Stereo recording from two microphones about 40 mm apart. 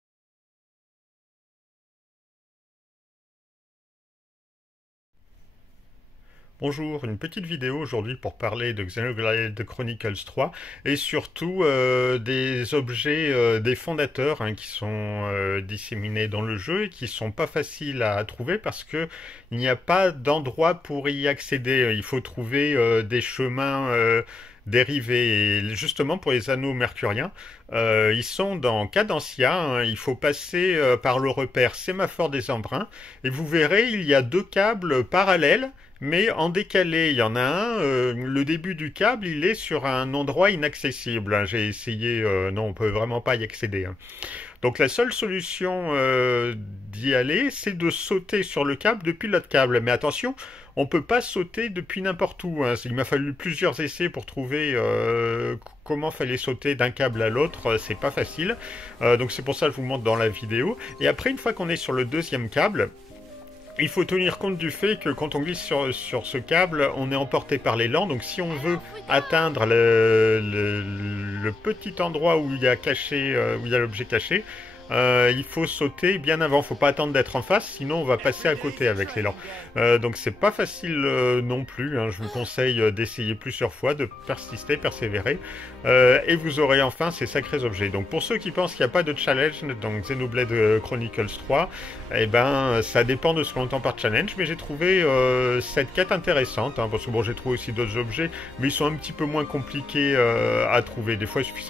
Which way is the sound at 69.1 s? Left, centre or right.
Right.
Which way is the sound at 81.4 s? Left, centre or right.
Right.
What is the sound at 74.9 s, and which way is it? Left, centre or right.
Speech, right.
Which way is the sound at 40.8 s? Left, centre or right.
Right.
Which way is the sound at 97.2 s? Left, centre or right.
Right.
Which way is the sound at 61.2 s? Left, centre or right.
Centre.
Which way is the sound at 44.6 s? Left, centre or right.
Right.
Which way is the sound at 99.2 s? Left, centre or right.
Centre.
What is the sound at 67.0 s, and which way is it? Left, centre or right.
Speech, right.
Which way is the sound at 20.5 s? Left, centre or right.
Right.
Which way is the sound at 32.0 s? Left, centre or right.
Right.